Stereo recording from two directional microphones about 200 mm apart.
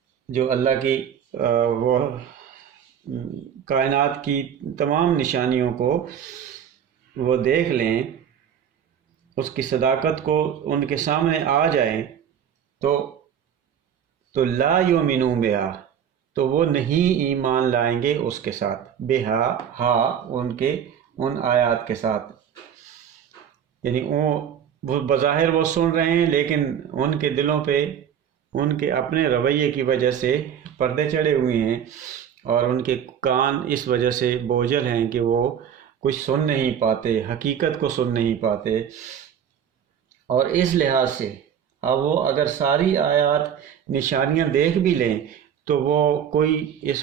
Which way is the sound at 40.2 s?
40° right (ahead or behind).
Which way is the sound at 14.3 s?
40° right (ahead or behind).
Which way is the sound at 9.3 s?
40° right (ahead or behind).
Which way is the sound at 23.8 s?
40° right (ahead or behind).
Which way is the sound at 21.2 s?
40° right (ahead or behind).